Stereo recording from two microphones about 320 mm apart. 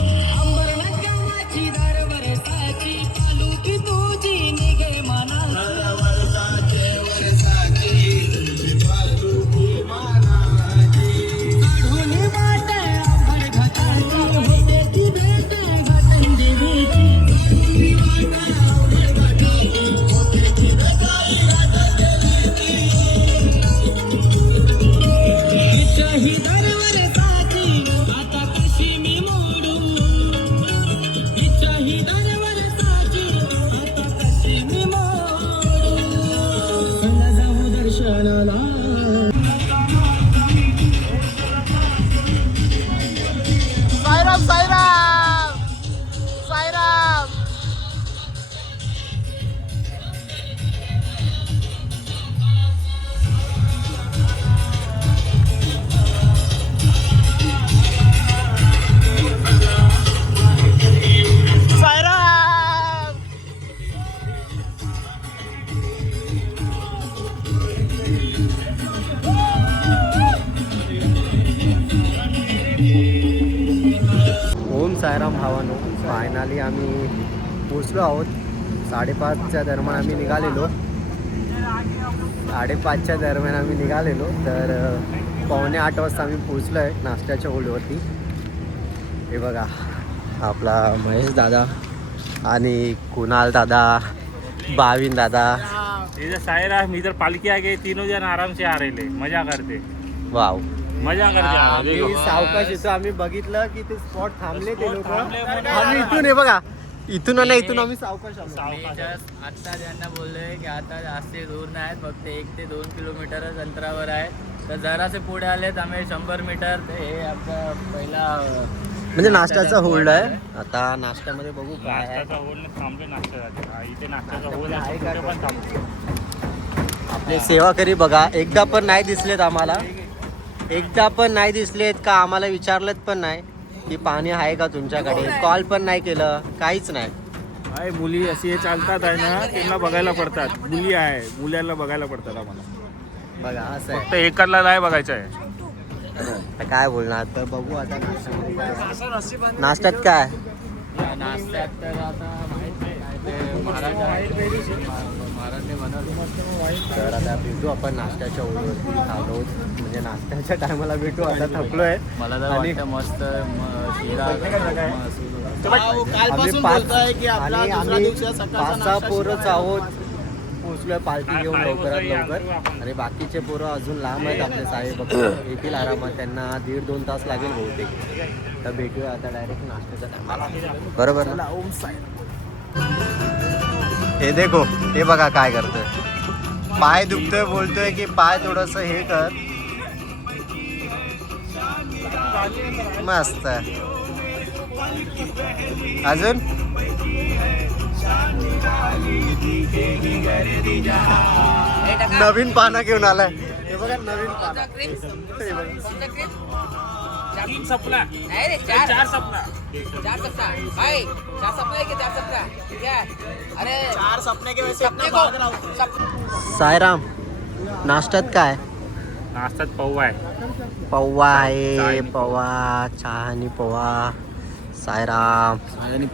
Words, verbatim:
Sairam Sairam Sairam Sairam भावानो, finally आम्ही पोचलो आहोत. साडेपाचच्या दरम्यान आम्ही निघालेलो साडेपाचच्या दरम्यान आम्ही निघालेलो तर पावणे आठ वाजता आम्ही पोचलो आहे नाश्त्याच्या होल्डवरती. हे बघा आपला महेश दादा आणि कुणाल दादा, बावीन दादा. साईराम इधर पालखी आ गई, तीनों जन आराम से आ रहे, मजा करते. वाव, मजा करते. सावकाश येतो. आम्ही बघितलं की ते स्पॉट थांबले ते लोक. आम्ही इथून हे बघा इथून नाही इथून आम्ही सावकाश आता त्यांना बोललोय की आता जास्त दूर नाही, फक्त एक ते दोन किलोमीटरच अंतरावर आहे. तर जरासे पुढे आलेत आम्ही शंभर मीटर. हे आमचा पहिला म्हणजे नाश्त्याचा होल्ड आहे. आता नाश्त्यामध्ये बघू काय नाश्त्याचा होल्ड थांबले. नाश्ता इथे नाश्त्याचा होल्ड आहे का पण थांबतो. आपले सेवाकरी बघा एकदा पण नाही दिसलेत आम्हाला, एकदा पण नाही दिसलेत का आम्हाला विचारलेत पण नाही की पाणी आहे का तुमच्याकडे. कॉल पण नाही केलं, काहीच नाही. आहे मुली अशी चालतात आहे ना, त्यांना बघायला पडतात. मुली आहे, मुलांना बघायला पडतात आम्हाला. बघा असं फक्त एकरला नाही बघायचं आहे. काय बोलणार तर बघू आता नाश्त्यात नाश्त्यात काय नाश्त्यात तर आता माहित नाही महाराज महाराजने बनवलं. तर आता भेटू आपण नाश्त्याच्या ओळीवरती आलो, म्हणजे नाश्त्याच्या टायमाला भेटू. आता थकलो आहे. मला तर वाटतं मस्त आम्ही पाच आणि आम्ही पाच सहा पोरंच आहोत. पोचलोय पार्टी घेऊन लवकरात लवकर. आणि बाकीचे पोरं अजून लांब आहेत आपले साहेब येतील आरामात. त्यांना दीड दोन तास लागेल बहुतेक. तर भेटूया आता डायरेक्ट नाश्त्याच्या टायमाला. बरोबर ना. ओम साई. हे देखो, हे बघा काय करतोय. पाय दुखतोय, बोलतोय की पाय थोडस हे कर. मस्त. अजून नवीन पाना घेऊन आलाय. हे बघा नवीन पाना. तीन सपना नहीं रे चार चार सपना चार सपना भाई चार सपना के चार सपना क्या अरे चार सपने के वैसे सपने को. साईराम नाश्त्यात काय नाश्त्यात पौवा आहे. पौवा आहे. पौवा चहा आणि पौवा. साईराम.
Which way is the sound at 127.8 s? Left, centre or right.
Centre.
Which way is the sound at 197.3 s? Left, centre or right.
Left.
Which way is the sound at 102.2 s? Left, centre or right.
Left.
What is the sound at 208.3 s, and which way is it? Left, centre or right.
Speech, left.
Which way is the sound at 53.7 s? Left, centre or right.
Centre.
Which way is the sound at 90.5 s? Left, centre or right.
Centre.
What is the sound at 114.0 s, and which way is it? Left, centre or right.
Speech, centre.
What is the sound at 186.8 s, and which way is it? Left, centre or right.
Speech, centre.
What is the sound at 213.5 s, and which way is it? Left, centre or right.
Speech, left.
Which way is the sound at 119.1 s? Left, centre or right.
Centre.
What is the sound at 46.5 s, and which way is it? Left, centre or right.
Music, centre.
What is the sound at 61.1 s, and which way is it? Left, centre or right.
Music, centre.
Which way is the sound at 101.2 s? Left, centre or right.
Right.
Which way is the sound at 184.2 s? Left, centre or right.
Centre.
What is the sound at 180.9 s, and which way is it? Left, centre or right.
Speech, centre.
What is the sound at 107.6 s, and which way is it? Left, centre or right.
Speech, centre.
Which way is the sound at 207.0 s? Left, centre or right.
Centre.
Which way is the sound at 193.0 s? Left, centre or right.
Centre.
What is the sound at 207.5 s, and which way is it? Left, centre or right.
Speech, centre.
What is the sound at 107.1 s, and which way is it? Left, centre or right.
Speech, centre.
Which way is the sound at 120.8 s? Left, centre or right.
Centre.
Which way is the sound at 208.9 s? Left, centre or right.
Centre.